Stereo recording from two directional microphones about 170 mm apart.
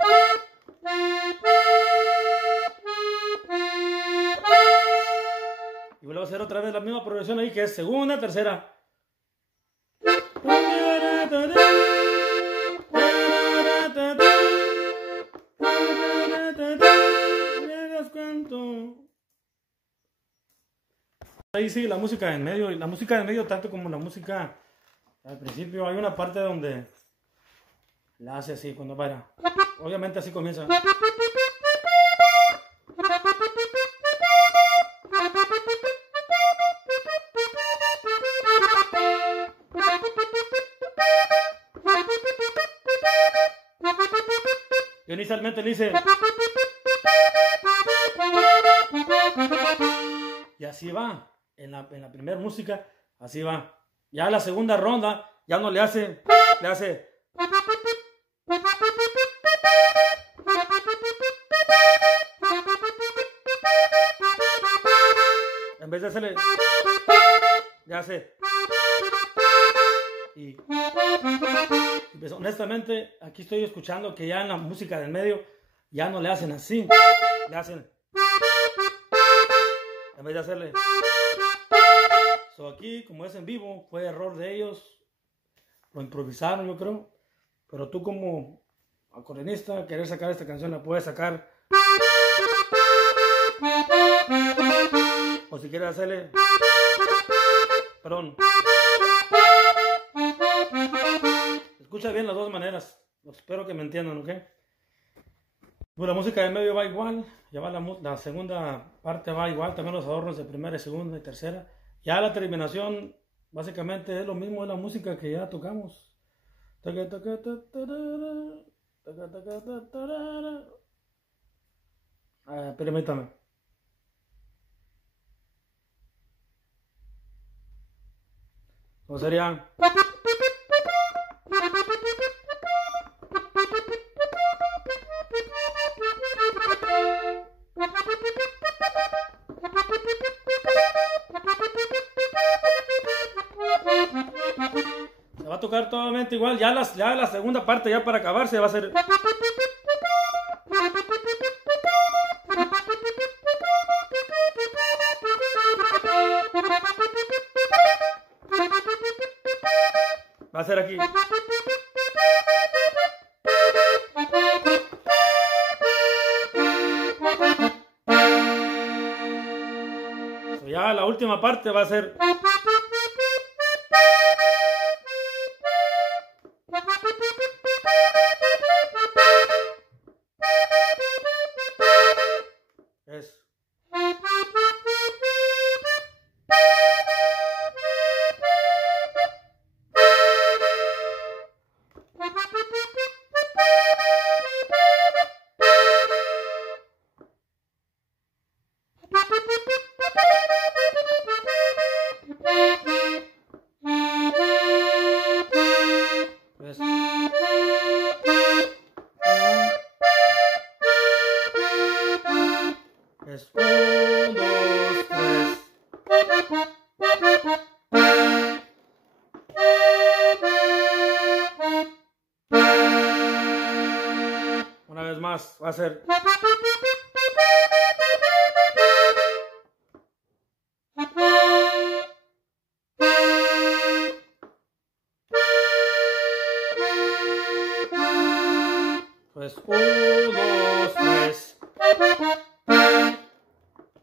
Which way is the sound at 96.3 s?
15° right (ahead or behind).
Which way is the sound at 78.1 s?
15° right (ahead or behind).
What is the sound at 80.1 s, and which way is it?
Speech, 5° left (ahead or behind).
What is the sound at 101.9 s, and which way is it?
Speech, 5° left (ahead or behind).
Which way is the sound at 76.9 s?
15° right (ahead or behind).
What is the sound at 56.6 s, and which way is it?
A man's voice, 5° left (ahead or behind).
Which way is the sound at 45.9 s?
10° right (ahead or behind).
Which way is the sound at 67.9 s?
5° left (ahead or behind).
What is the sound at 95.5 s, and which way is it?
Speech, 5° left (ahead or behind).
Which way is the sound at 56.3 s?
10° right (ahead or behind).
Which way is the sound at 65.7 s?
5° left (ahead or behind).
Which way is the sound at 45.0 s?
5° left (ahead or behind).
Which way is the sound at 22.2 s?
Centre (ahead or behind).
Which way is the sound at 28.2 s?
5° left (ahead or behind).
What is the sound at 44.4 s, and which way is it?
Accordion, 10° right (ahead or behind).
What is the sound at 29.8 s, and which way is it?
Speech, 5° left (ahead or behind).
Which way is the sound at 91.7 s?
15° right (ahead or behind).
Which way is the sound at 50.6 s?
5° left (ahead or behind).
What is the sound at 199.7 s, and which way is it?
Accordion, 10° right (ahead or behind).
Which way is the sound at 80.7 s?
15° right (ahead or behind).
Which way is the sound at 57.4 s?
15° right (ahead or behind).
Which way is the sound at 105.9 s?
10° left (ahead or behind).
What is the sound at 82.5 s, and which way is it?
Speech, 5° left (ahead or behind).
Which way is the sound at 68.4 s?
15° right (ahead or behind).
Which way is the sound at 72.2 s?
5° left (ahead or behind).